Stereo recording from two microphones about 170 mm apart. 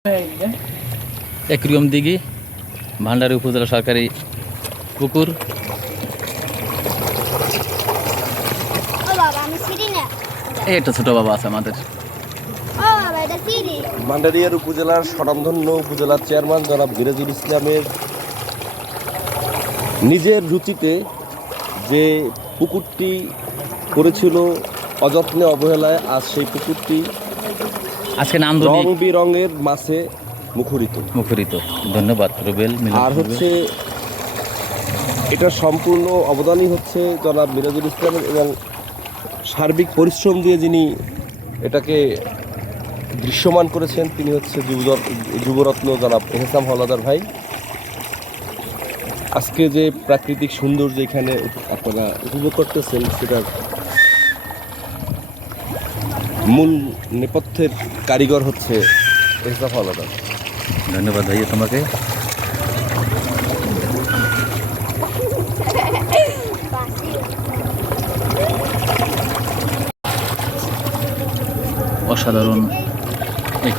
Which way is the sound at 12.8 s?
15° right (ahead or behind).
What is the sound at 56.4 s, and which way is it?
Speech, 45° right (ahead or behind).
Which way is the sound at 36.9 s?
30° right (ahead or behind).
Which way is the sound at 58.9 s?
50° right (ahead or behind).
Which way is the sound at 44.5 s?
45° left (ahead or behind).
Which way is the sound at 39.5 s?
45° right (ahead or behind).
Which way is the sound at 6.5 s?
25° left (ahead or behind).